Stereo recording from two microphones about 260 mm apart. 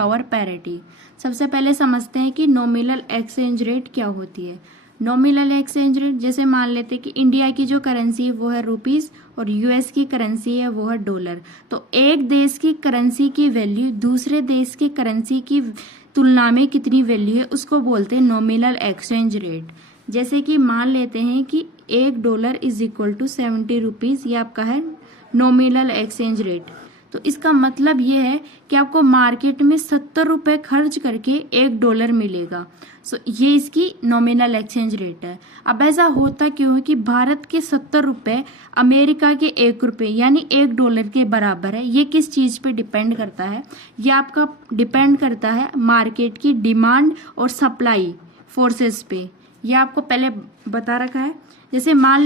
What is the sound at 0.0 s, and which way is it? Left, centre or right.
A woman's voice, right.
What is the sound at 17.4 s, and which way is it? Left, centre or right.
A woman's voice, right.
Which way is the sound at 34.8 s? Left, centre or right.
Right.